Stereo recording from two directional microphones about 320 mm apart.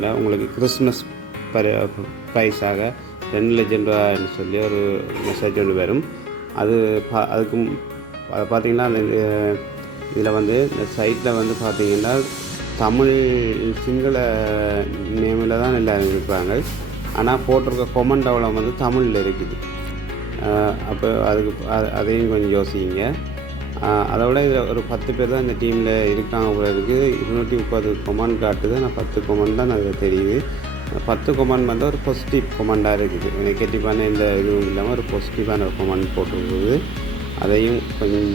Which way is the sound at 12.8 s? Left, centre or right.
Centre.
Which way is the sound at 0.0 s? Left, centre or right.
Centre.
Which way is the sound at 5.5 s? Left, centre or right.
Centre.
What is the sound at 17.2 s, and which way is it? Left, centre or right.
Speech, centre.